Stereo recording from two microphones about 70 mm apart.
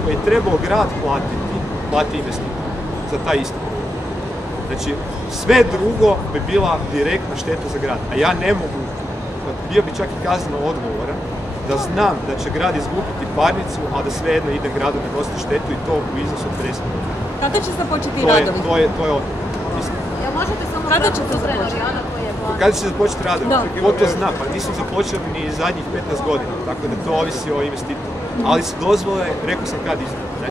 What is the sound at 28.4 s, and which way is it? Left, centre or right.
Speech, centre.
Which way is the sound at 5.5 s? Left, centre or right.
Centre.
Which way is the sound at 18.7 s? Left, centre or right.
Centre.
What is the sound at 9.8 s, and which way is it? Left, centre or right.
Speech, centre.